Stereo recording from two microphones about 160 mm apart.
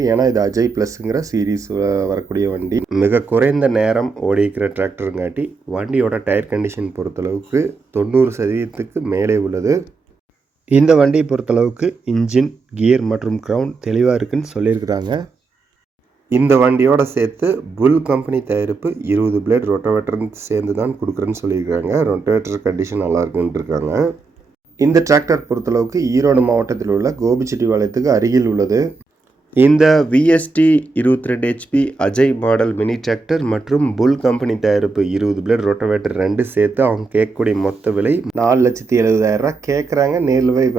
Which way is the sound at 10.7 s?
5° right (ahead or behind).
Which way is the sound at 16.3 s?
15° right (ahead or behind).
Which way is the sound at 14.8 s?
25° right (ahead or behind).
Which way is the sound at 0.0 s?
20° right (ahead or behind).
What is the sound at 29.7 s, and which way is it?
Speech, centre (ahead or behind).